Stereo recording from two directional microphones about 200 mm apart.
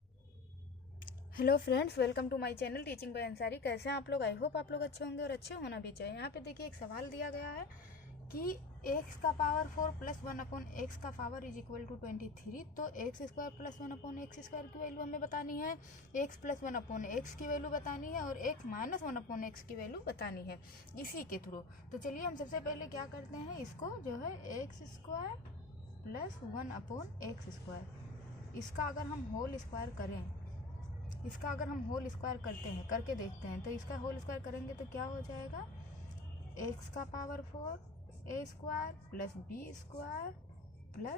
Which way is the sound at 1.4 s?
50° left (ahead or behind).